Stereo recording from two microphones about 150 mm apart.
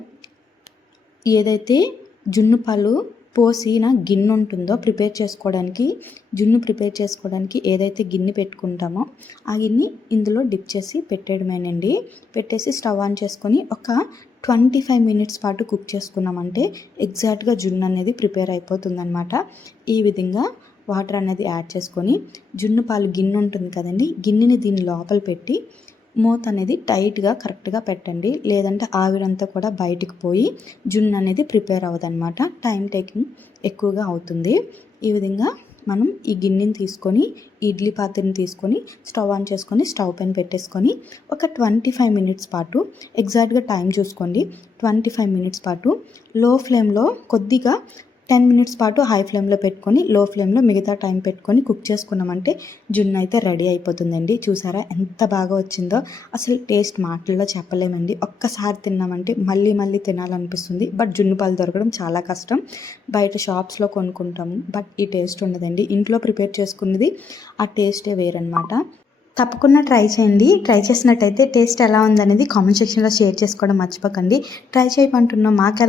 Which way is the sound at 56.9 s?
20° left (ahead or behind).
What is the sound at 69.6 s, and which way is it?
A woman's voice, 20° left (ahead or behind).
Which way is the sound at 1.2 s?
25° left (ahead or behind).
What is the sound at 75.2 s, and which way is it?
A woman's voice, 15° left (ahead or behind).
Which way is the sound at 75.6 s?
25° left (ahead or behind).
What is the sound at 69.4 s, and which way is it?
A woman's voice, 35° left (ahead or behind).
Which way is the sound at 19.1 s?
20° left (ahead or behind).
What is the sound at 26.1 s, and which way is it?
A woman's voice, 10° left (ahead or behind).